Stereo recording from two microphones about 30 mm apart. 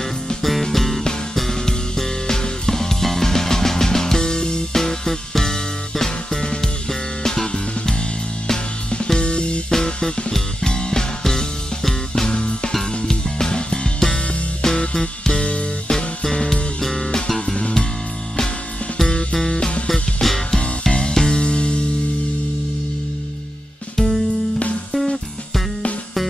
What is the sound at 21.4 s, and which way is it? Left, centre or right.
Music, left.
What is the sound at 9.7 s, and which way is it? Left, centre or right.
Music, centre.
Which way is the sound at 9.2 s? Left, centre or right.
Left.